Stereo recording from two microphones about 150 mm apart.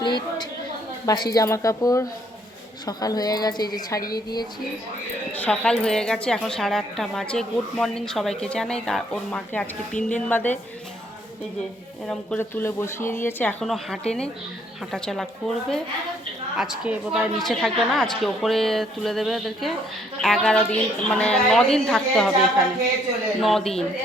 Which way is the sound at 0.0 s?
30° left (ahead or behind).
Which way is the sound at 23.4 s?
Centre (ahead or behind).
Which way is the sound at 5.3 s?
10° left (ahead or behind).